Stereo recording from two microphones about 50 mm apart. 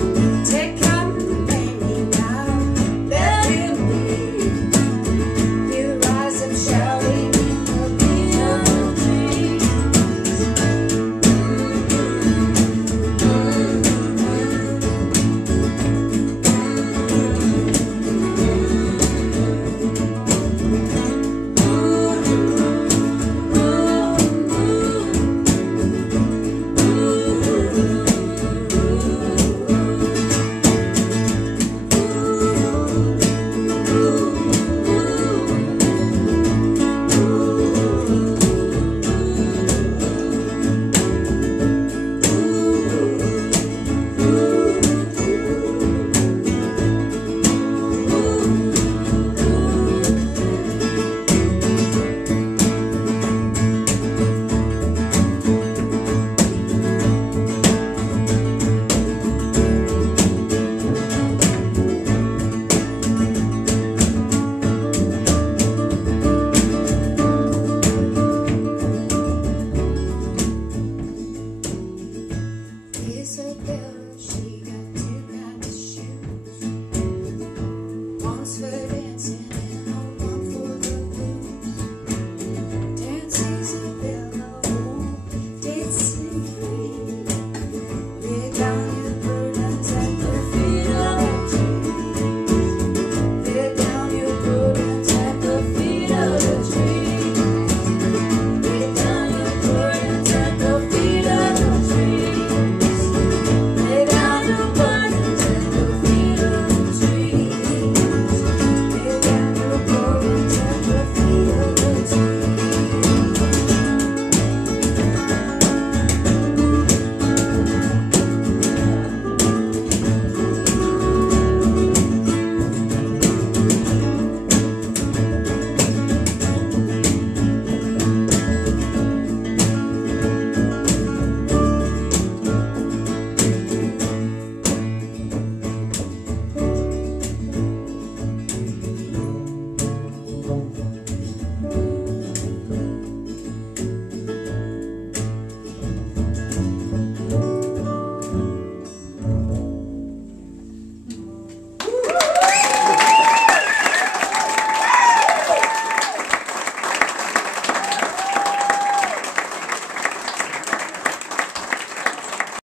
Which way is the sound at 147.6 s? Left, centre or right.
Left.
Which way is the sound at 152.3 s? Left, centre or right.
Centre.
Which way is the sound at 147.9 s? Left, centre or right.
Left.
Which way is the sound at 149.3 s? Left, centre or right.
Left.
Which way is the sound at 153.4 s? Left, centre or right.
Centre.